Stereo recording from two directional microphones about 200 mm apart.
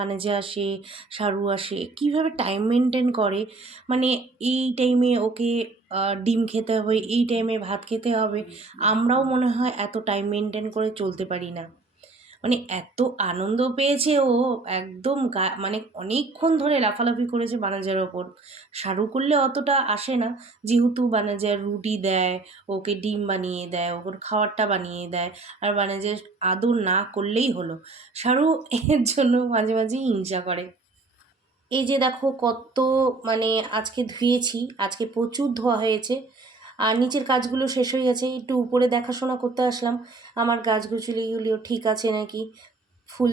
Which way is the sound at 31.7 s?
25° right (ahead or behind).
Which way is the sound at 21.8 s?
30° right (ahead or behind).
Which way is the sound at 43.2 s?
5° right (ahead or behind).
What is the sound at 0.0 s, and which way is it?
Speech, 25° right (ahead or behind).